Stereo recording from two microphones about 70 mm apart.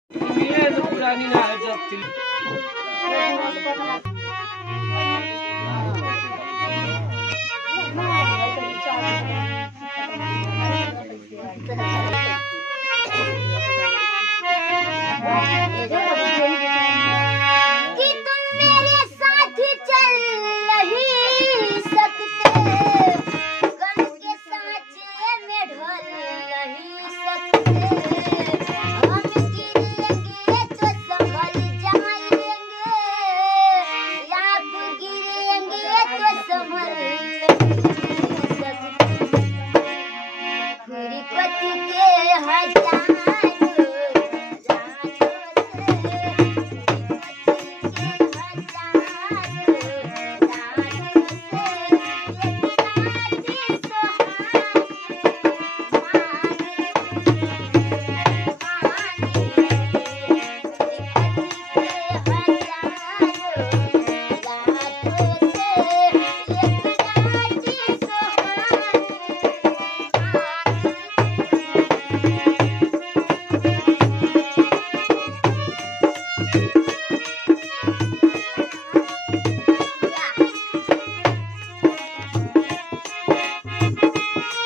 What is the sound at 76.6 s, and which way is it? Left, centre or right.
Music, centre.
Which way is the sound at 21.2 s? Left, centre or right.
Right.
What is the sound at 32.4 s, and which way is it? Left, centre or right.
Music, right.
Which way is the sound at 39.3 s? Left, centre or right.
Centre.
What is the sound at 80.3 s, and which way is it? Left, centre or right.
Music, centre.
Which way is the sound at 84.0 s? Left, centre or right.
Centre.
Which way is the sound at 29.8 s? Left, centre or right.
Right.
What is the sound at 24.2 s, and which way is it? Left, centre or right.
Child singing, right.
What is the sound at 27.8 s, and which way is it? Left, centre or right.
Tabla, right.